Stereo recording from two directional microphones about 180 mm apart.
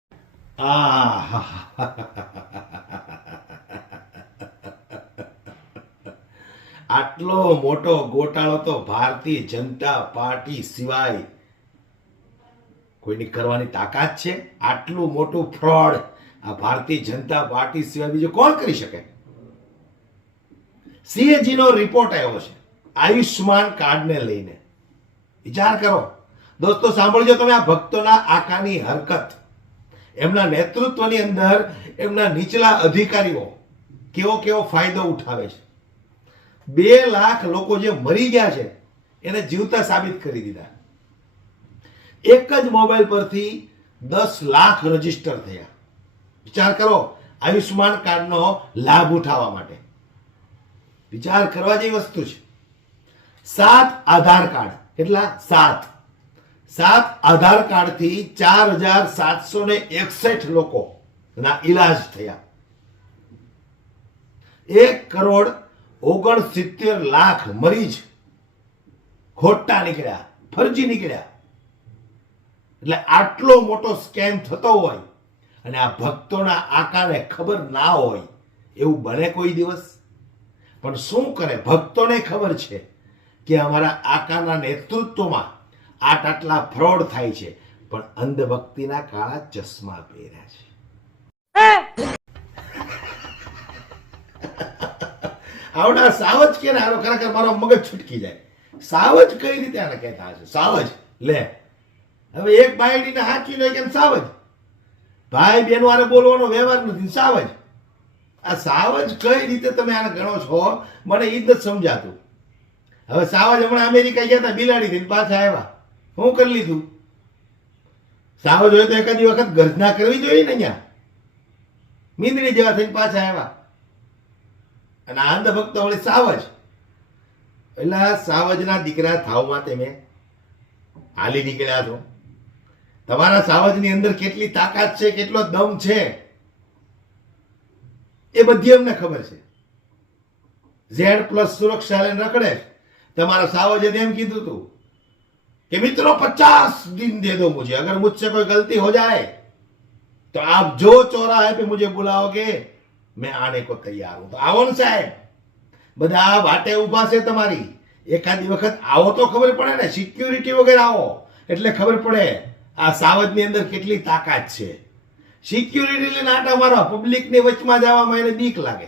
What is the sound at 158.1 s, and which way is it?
A man's voice, 40° left (ahead or behind).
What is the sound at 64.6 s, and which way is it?
A man's voice, 40° left (ahead or behind).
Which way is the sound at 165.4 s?
40° left (ahead or behind).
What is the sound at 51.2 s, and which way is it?
Speech, 40° left (ahead or behind).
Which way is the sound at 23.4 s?
45° left (ahead or behind).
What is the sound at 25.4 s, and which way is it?
A man's voice, 40° left (ahead or behind).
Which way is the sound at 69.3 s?
40° left (ahead or behind).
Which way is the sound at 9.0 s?
45° left (ahead or behind).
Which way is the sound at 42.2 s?
40° left (ahead or behind).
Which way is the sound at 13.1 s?
40° left (ahead or behind).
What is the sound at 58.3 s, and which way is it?
Speech, 45° left (ahead or behind).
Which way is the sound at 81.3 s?
40° left (ahead or behind).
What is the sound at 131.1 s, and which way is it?
Speech, 40° left (ahead or behind).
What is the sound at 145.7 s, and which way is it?
Speech, 40° left (ahead or behind).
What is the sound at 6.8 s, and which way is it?
Speech, 45° left (ahead or behind).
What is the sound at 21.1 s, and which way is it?
Speech, 40° left (ahead or behind).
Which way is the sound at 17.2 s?
45° left (ahead or behind).